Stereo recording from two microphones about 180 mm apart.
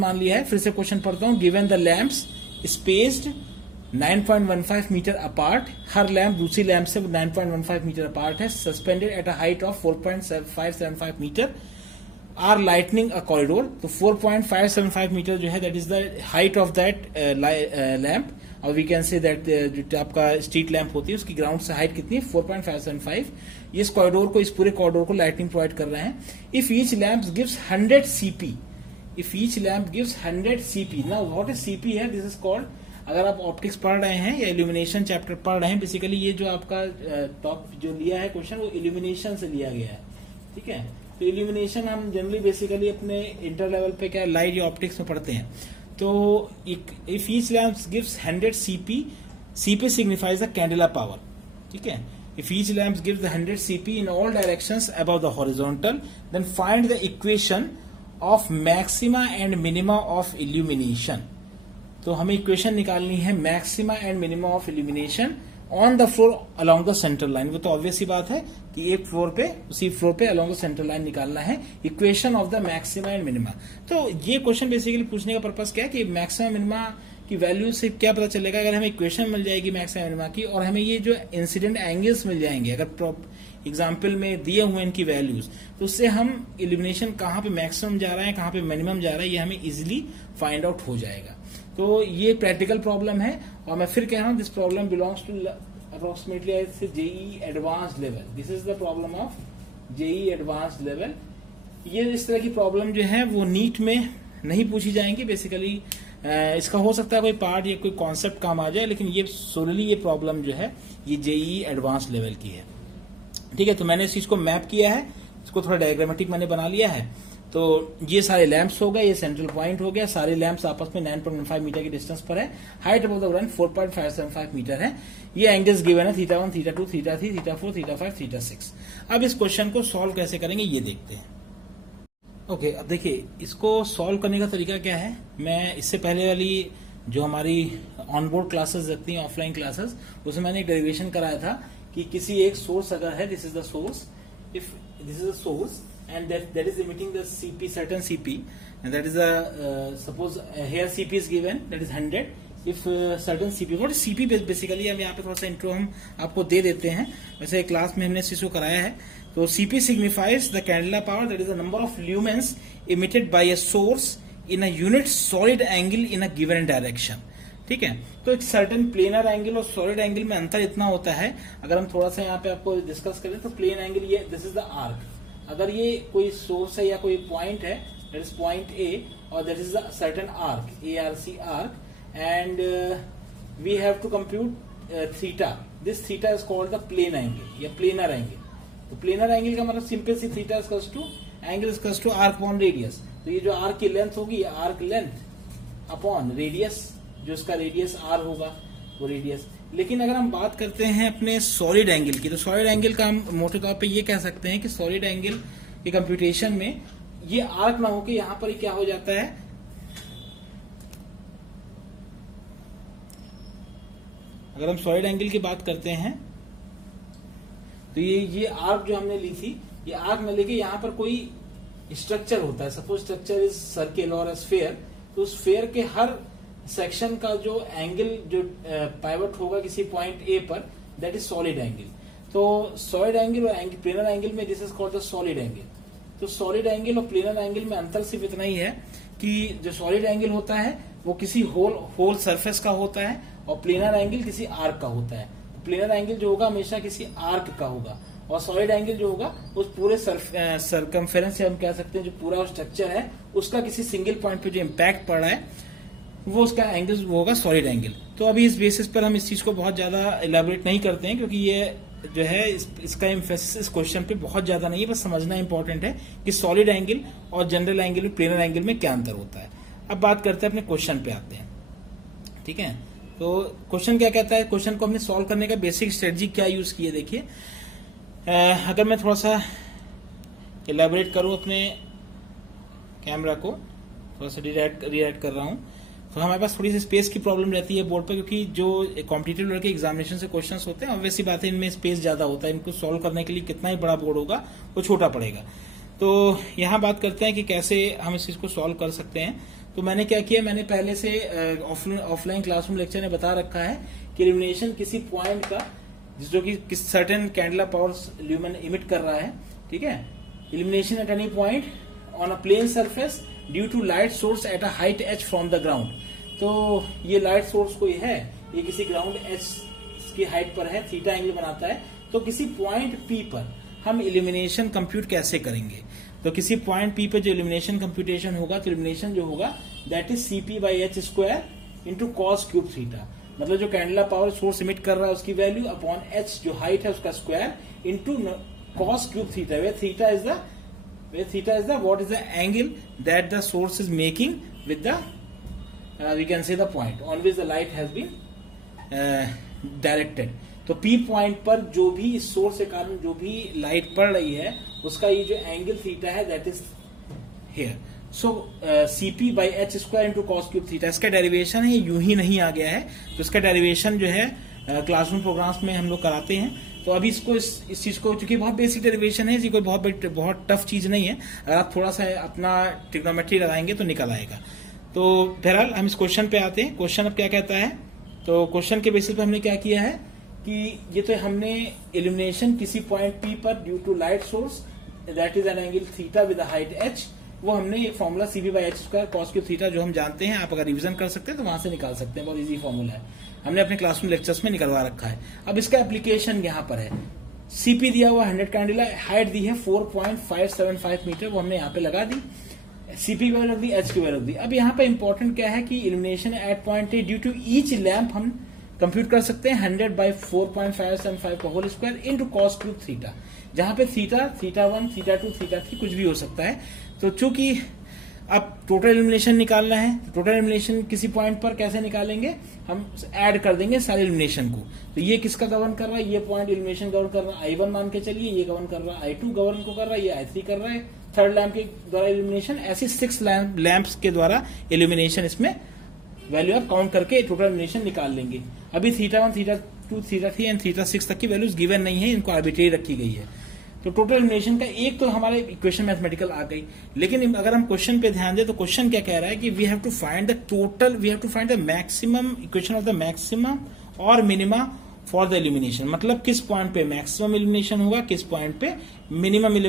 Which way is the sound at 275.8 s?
60° right (ahead or behind).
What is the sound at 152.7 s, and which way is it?
Speech, 25° right (ahead or behind).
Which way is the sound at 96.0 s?
40° right (ahead or behind).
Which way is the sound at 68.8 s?
15° right (ahead or behind).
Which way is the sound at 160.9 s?
55° right (ahead or behind).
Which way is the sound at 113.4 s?
30° right (ahead or behind).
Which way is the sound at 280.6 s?
30° right (ahead or behind).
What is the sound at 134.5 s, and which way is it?
Speech, 30° right (ahead or behind).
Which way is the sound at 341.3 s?
50° right (ahead or behind).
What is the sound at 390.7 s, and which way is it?
A man's voice, 60° right (ahead or behind).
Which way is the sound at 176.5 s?
50° right (ahead or behind).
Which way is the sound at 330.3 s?
40° right (ahead or behind).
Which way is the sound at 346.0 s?
60° right (ahead or behind).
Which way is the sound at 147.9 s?
60° right (ahead or behind).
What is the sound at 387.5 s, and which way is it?
A man's voice, 55° right (ahead or behind).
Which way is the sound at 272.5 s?
40° right (ahead or behind).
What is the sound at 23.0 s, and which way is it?
Speech, 55° right (ahead or behind).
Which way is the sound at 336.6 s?
50° right (ahead or behind).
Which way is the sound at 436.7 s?
50° right (ahead or behind).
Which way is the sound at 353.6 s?
60° right (ahead or behind).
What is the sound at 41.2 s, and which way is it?
Speech, 45° right (ahead or behind).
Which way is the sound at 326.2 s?
45° right (ahead or behind).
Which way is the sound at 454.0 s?
45° right (ahead or behind).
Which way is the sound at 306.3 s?
55° right (ahead or behind).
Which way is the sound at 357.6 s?
55° right (ahead or behind).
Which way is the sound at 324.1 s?
55° right (ahead or behind).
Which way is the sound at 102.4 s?
50° right (ahead or behind).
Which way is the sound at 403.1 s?
50° right (ahead or behind).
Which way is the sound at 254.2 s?
55° right (ahead or behind).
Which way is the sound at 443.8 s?
45° right (ahead or behind).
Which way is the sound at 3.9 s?
45° right (ahead or behind).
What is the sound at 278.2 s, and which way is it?
Speech, 40° right (ahead or behind).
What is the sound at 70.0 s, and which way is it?
A man's voice, 55° right (ahead or behind).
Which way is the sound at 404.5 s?
55° right (ahead or behind).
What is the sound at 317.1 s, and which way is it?
Speech, 60° right (ahead or behind).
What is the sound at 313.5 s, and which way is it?
Speech, 55° right (ahead or behind).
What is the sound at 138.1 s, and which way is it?
Speech, 40° right (ahead or behind).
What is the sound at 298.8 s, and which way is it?
Speech, 35° right (ahead or behind).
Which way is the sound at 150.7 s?
50° right (ahead or behind).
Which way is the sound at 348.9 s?
65° right (ahead or behind).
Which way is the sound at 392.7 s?
55° right (ahead or behind).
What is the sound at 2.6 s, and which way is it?
Speech, 30° right (ahead or behind).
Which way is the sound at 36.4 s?
55° right (ahead or behind).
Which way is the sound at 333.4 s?
55° right (ahead or behind).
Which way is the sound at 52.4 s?
40° right (ahead or behind).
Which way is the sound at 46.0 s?
40° right (ahead or behind).